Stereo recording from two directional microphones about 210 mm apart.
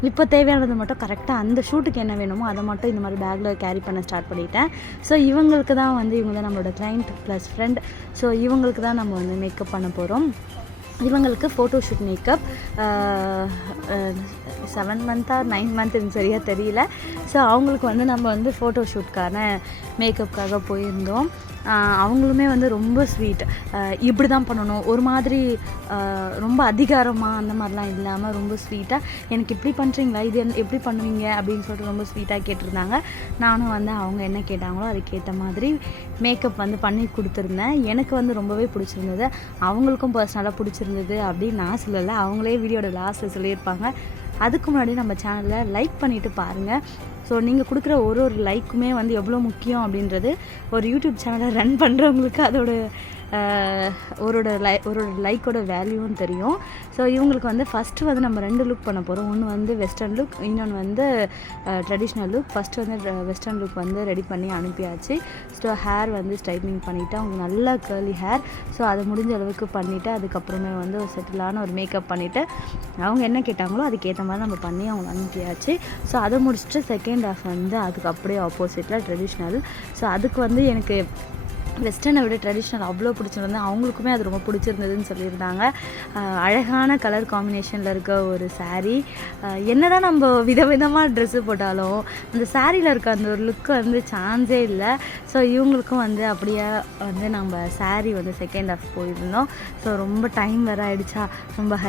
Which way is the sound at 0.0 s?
15° left (ahead or behind).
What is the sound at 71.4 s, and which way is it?
Speech, 15° left (ahead or behind).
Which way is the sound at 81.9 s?
10° left (ahead or behind).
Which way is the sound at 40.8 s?
15° left (ahead or behind).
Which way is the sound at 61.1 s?
15° left (ahead or behind).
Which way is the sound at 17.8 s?
25° left (ahead or behind).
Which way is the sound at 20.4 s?
15° left (ahead or behind).